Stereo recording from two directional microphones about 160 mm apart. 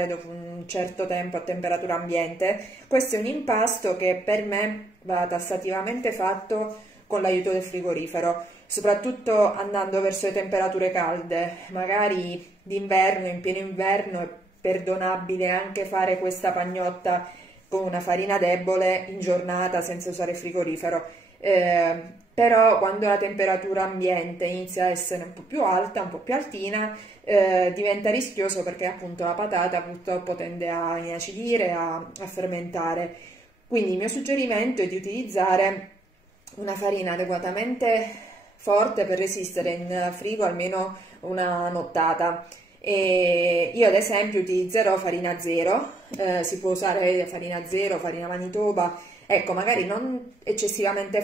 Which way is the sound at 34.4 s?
20° left (ahead or behind).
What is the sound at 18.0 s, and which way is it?
Speech, 15° left (ahead or behind).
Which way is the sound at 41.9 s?
20° left (ahead or behind).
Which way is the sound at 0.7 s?
15° left (ahead or behind).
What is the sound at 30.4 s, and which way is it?
Speech, 20° left (ahead or behind).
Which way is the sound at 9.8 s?
20° left (ahead or behind).